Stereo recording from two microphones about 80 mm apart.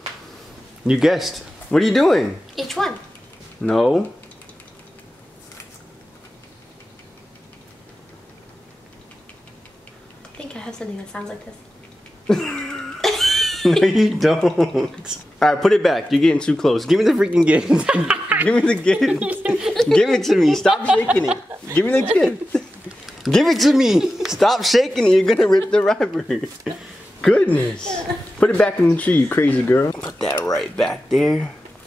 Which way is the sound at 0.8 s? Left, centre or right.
Centre.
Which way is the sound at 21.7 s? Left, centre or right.
Left.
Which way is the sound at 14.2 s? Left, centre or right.
Centre.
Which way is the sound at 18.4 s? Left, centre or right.
Centre.